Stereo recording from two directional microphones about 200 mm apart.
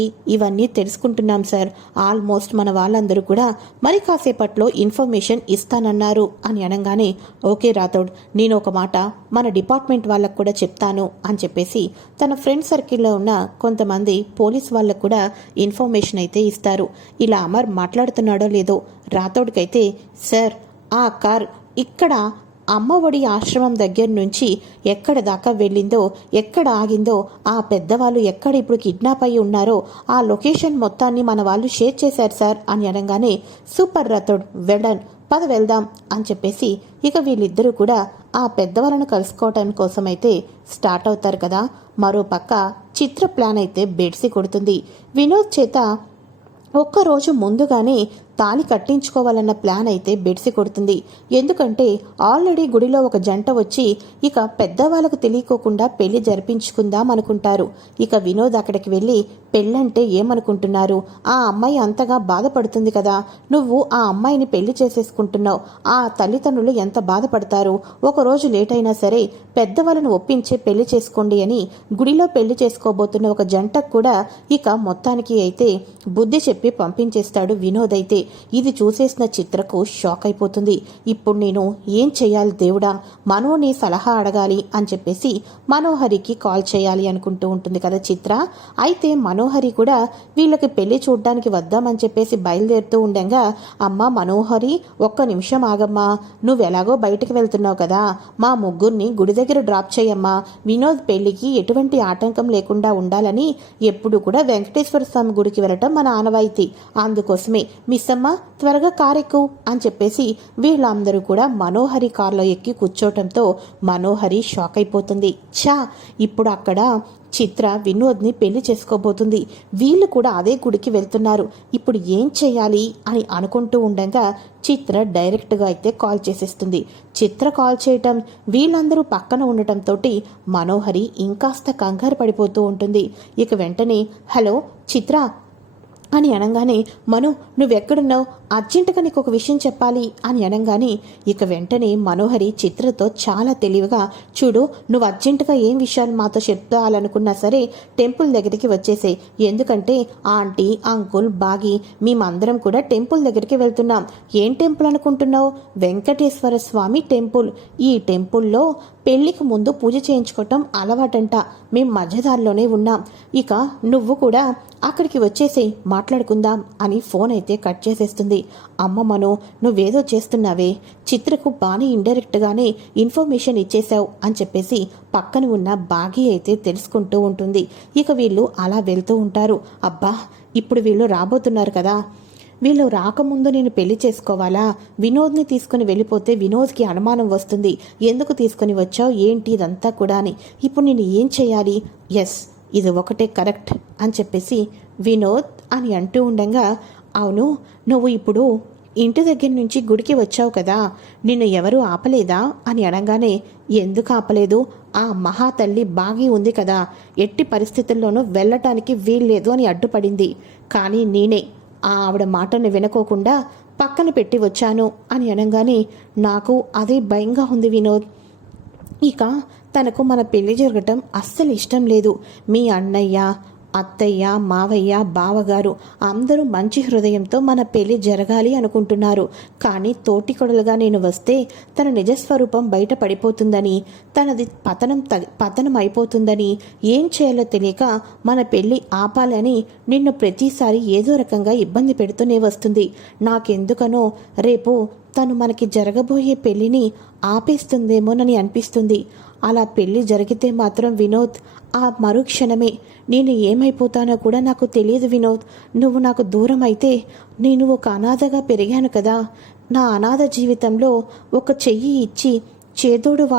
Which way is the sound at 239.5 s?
40° right (ahead or behind).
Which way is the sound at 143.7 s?
30° right (ahead or behind).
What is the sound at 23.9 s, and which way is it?
A woman's voice, 30° right (ahead or behind).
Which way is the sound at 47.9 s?
20° right (ahead or behind).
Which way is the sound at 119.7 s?
25° right (ahead or behind).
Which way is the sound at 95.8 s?
25° right (ahead or behind).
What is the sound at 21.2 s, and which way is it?
A woman's voice, 30° right (ahead or behind).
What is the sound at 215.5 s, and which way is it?
A woman's voice, 35° right (ahead or behind).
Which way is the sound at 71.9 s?
20° right (ahead or behind).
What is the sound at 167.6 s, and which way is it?
A woman's voice, 30° right (ahead or behind).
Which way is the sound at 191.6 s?
35° right (ahead or behind).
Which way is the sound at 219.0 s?
35° right (ahead or behind).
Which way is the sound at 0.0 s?
35° right (ahead or behind).